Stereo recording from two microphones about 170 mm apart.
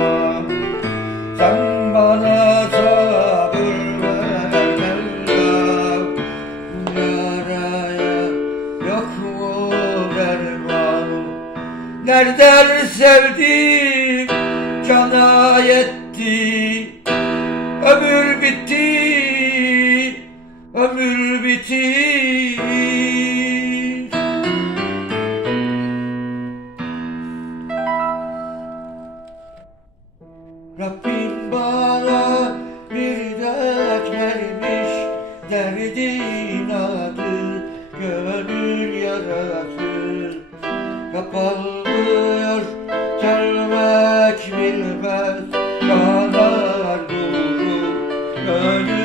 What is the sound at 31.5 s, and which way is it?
Music, 45° left (ahead or behind).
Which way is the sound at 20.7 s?
55° left (ahead or behind).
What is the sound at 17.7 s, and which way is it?
Music, 55° left (ahead or behind).